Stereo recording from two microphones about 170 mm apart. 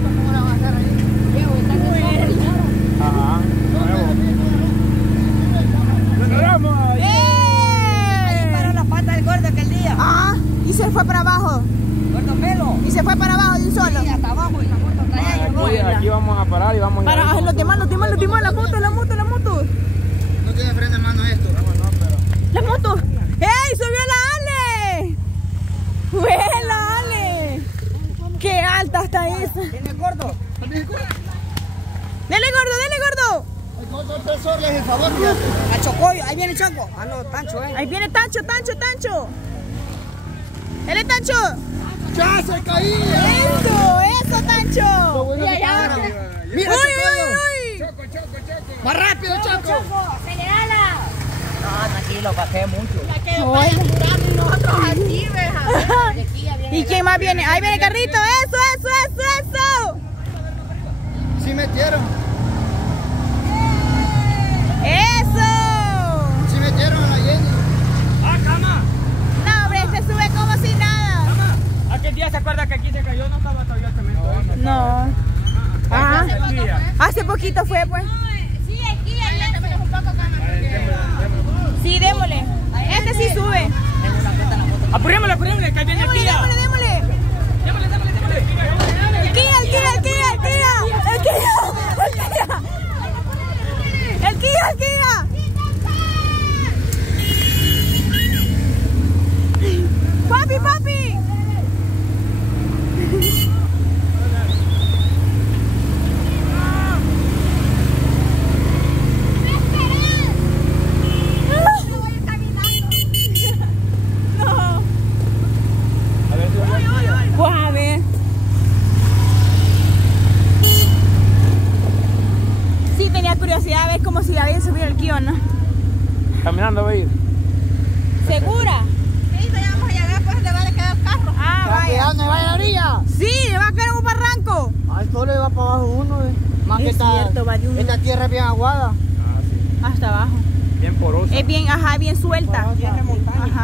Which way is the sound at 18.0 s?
10° left (ahead or behind).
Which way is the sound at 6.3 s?
50° right (ahead or behind).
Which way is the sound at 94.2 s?
15° left (ahead or behind).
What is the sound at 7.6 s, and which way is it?
Cat, 15° right (ahead or behind).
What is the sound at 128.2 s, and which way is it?
Speech, 30° right (ahead or behind).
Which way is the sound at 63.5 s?
20° right (ahead or behind).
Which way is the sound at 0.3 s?
20° right (ahead or behind).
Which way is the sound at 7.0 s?
30° right (ahead or behind).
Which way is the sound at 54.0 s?
35° right (ahead or behind).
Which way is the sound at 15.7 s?
25° left (ahead or behind).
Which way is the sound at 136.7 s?
35° right (ahead or behind).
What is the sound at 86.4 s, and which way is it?
Vehicle, 25° left (ahead or behind).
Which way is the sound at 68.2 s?
85° left.